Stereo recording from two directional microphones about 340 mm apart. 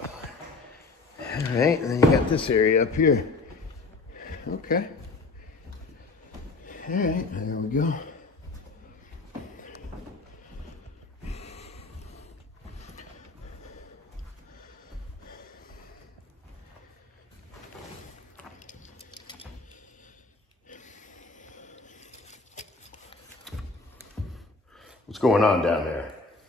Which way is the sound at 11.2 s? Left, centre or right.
Centre.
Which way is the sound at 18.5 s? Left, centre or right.
Left.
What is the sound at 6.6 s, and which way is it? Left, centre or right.
Speech, left.